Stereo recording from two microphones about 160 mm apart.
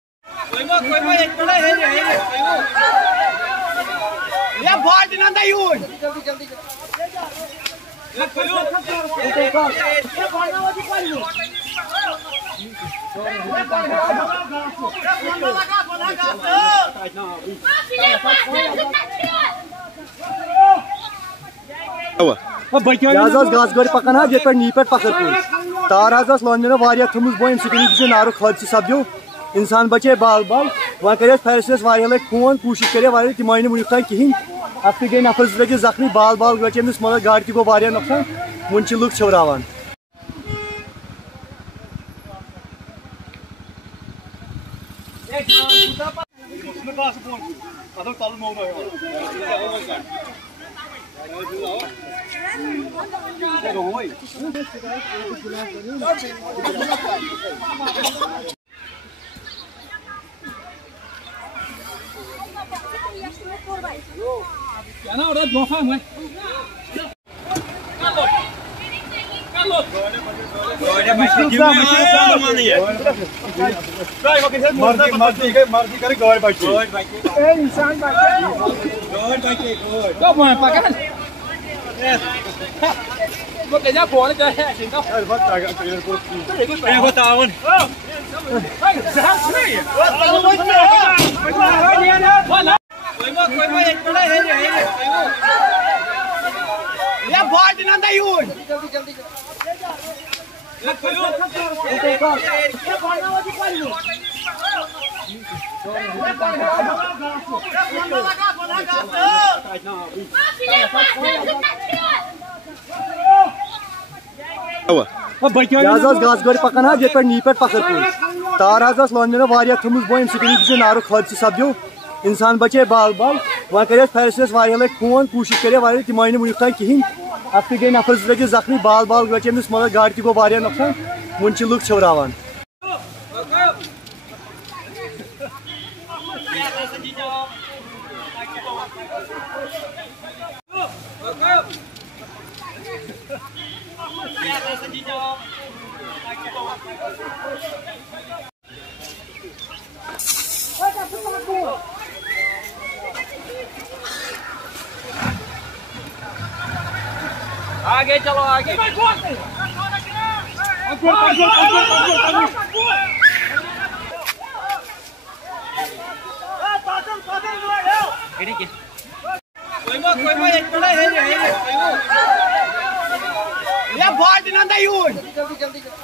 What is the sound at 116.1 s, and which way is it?
Speech, 30° left (ahead or behind).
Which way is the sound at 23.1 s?
30° left (ahead or behind).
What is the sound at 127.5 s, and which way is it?
Speech, 40° left (ahead or behind).